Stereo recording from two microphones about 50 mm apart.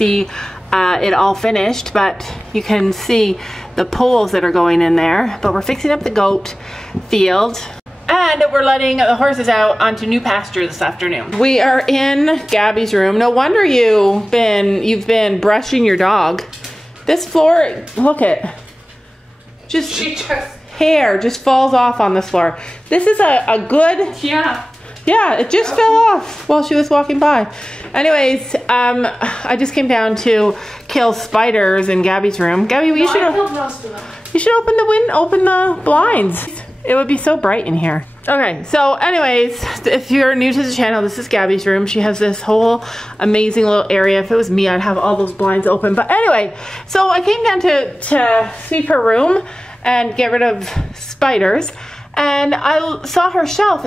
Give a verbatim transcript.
see uh, it all finished, but you can see the poles that are going in there. But we're fixing up the goat field. And we're letting the horses out onto new pasture this afternoon. We are in Gabby's room. No wonder you've been you've been brushing your dog. This floor, look at, just, she just hair just falls off on this floor. This is a, a good, yeah, yeah, it just oh. fell off while she was walking by. Anyways, um, I just came down to kill spiders in Gabby's room. Gabby, no, you should I killed most of them. You should open the wind, open the blinds. It would be so bright in here. Okay, so anyways, if you're new to the channel, this is Gabby's room. She has this whole amazing little area. If it was me, I'd have all those blinds open. But anyway, so I came down to, to sweep her room and get rid of spiders. And I saw her shelf.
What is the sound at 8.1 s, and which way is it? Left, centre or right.
A woman's voice, centre.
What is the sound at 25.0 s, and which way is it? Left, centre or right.
A woman's voice, left.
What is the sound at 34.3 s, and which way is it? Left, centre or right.
A woman's voice, left.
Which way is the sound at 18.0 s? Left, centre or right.
Left.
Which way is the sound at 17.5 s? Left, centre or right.
Centre.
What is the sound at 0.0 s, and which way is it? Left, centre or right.
Speech, centre.